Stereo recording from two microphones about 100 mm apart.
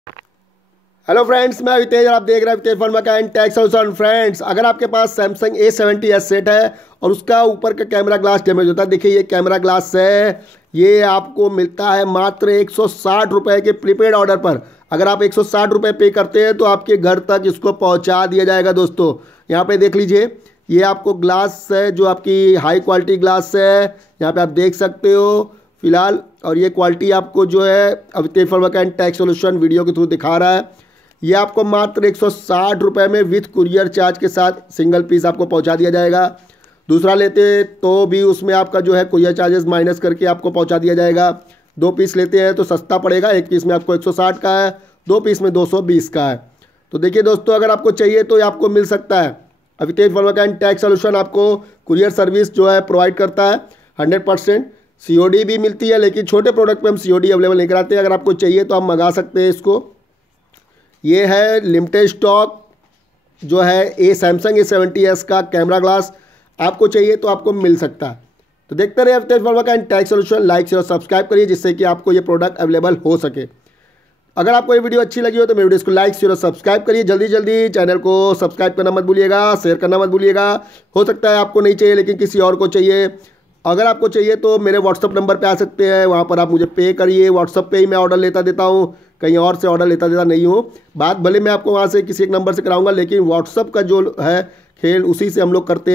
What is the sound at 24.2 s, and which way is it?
Speech, 15° left (ahead or behind).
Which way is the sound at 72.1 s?
20° left (ahead or behind).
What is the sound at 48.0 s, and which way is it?
Speech, 15° left (ahead or behind).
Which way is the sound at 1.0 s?
10° left (ahead or behind).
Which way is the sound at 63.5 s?
15° left (ahead or behind).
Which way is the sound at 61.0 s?
15° left (ahead or behind).